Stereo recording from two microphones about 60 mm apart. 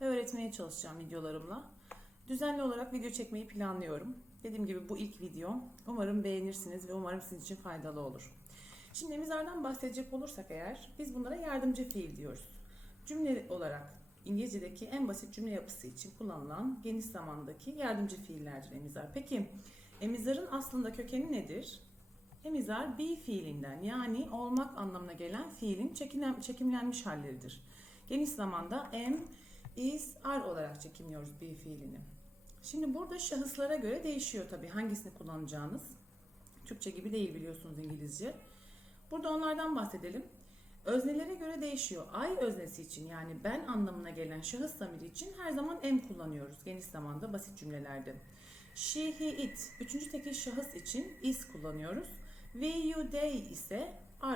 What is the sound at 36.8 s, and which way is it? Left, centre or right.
A woman's voice, centre.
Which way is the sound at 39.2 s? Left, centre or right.
Centre.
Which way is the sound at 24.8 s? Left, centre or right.
Right.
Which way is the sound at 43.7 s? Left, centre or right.
Right.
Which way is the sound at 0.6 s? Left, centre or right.
Centre.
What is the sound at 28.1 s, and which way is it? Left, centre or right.
Speech, centre.